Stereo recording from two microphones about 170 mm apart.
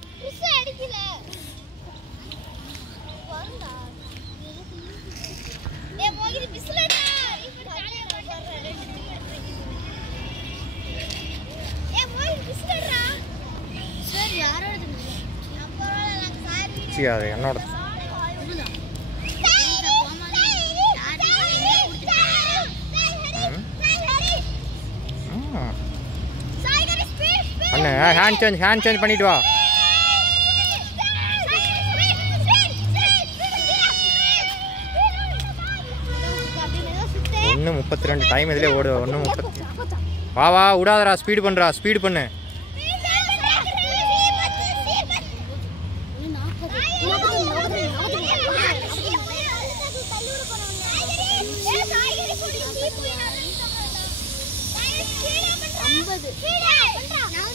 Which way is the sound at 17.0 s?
15° left (ahead or behind).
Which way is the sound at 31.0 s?
40° right (ahead or behind).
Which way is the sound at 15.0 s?
45° right (ahead or behind).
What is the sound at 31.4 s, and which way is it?
Music, 60° right (ahead or behind).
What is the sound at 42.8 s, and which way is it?
Vehicle, 45° right (ahead or behind).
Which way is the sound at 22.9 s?
30° right (ahead or behind).